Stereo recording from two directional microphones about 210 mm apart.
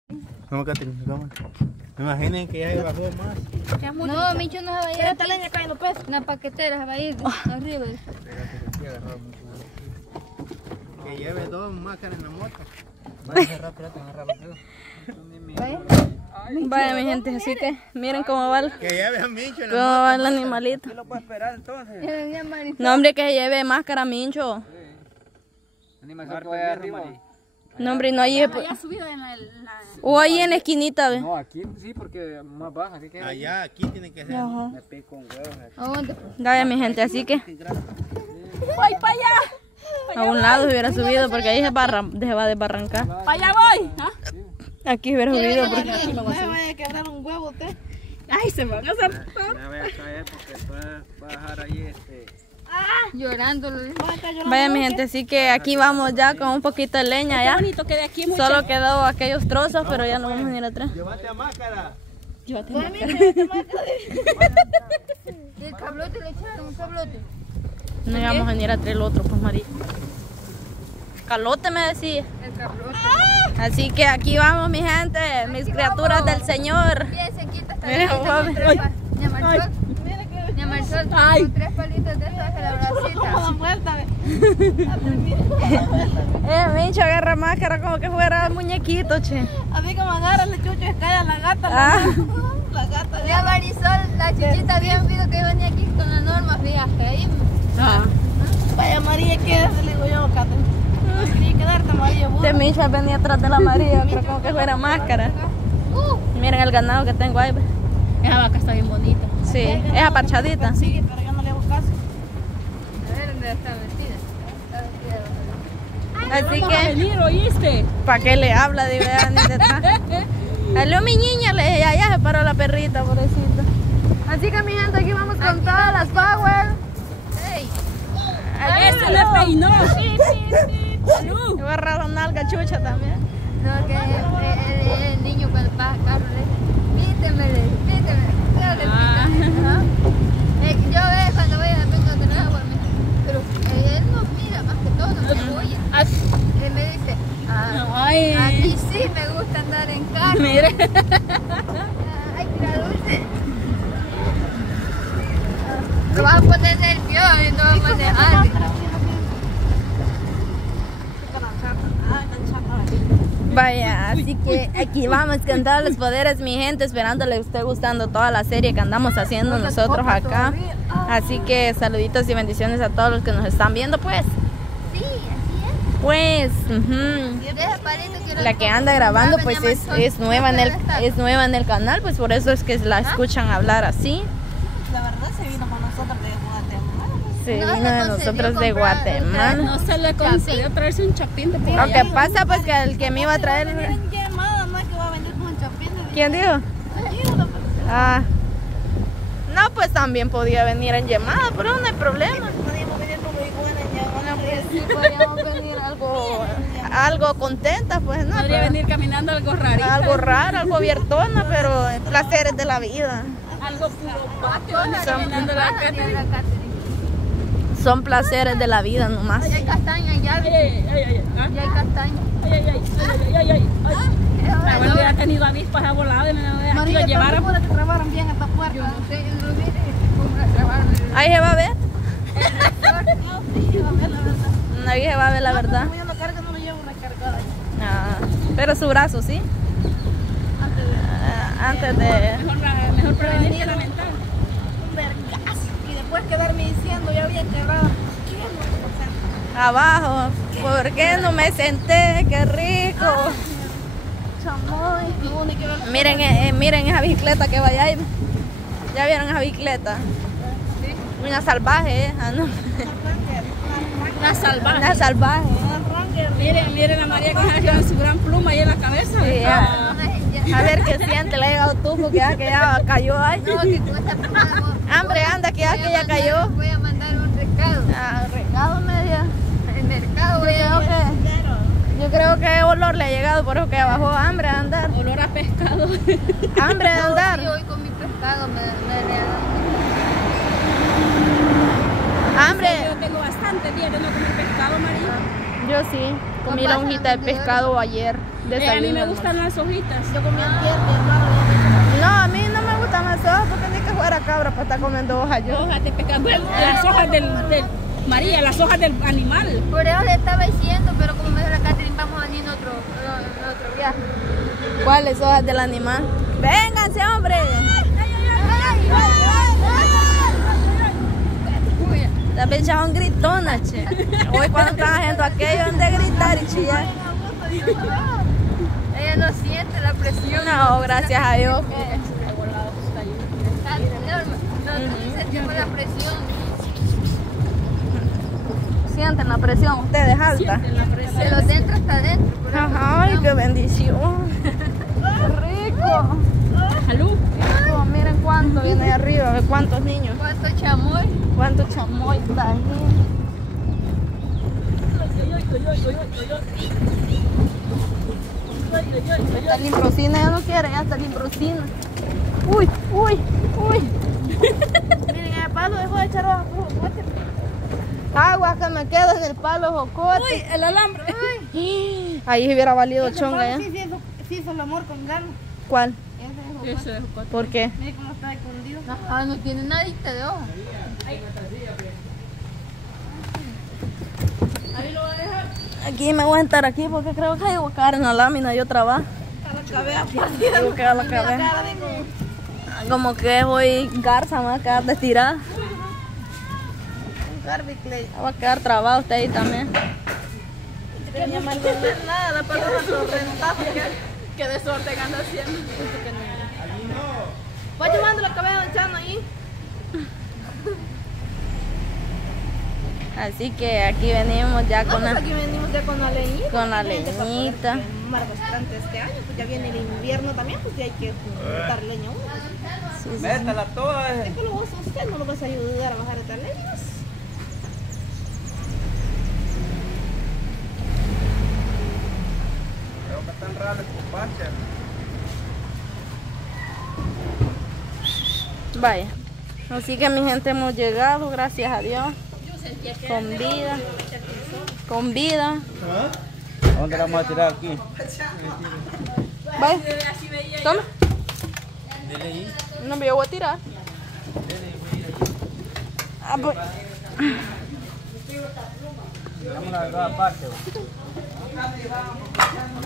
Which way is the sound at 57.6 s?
50° left (ahead or behind).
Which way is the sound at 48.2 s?
40° left (ahead or behind).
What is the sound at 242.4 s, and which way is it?
Vehicle, 45° left (ahead or behind).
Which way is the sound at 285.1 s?
45° left (ahead or behind).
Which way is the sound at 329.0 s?
10° right (ahead or behind).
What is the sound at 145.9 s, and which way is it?
Vehicle, 50° left (ahead or behind).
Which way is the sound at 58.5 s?
5° right (ahead or behind).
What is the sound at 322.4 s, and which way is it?
A woman's voice, 5° left (ahead or behind).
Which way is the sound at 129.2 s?
50° left (ahead or behind).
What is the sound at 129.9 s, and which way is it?
Speech, 25° right (ahead or behind).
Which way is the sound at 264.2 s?
45° left (ahead or behind).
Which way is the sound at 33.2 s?
40° right (ahead or behind).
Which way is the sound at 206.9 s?
Centre (ahead or behind).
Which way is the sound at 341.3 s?
15° right (ahead or behind).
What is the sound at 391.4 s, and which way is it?
Speech, 20° left (ahead or behind).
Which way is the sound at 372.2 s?
5° right (ahead or behind).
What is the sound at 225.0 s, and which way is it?
Speech, 60° left (ahead or behind).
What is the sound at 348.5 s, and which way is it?
Vehicle, 20° left (ahead or behind).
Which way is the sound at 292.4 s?
Centre (ahead or behind).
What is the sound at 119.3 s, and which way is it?
Speech, 45° left (ahead or behind).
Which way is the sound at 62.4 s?
30° left (ahead or behind).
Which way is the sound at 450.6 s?
Centre (ahead or behind).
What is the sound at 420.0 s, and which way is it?
Speech, 35° left (ahead or behind).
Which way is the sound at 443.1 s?
5° right (ahead or behind).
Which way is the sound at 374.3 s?
35° left (ahead or behind).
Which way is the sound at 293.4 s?
50° left (ahead or behind).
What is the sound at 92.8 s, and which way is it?
Vehicle, 25° left (ahead or behind).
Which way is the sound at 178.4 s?
5° left (ahead or behind).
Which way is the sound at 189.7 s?
50° left (ahead or behind).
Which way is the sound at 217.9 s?
Centre (ahead or behind).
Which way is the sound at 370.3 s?
35° left (ahead or behind).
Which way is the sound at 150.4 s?
45° left (ahead or behind).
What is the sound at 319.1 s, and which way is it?
Vehicle, 25° left (ahead or behind).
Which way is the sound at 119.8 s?
45° left (ahead or behind).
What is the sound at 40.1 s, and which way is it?
A woman's voice, 10° left (ahead or behind).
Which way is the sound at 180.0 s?
Centre (ahead or behind).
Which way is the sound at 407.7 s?
25° left (ahead or behind).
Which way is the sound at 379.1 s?
25° right (ahead or behind).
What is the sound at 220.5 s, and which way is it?
Speech, 50° left (ahead or behind).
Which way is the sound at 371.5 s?
20° right (ahead or behind).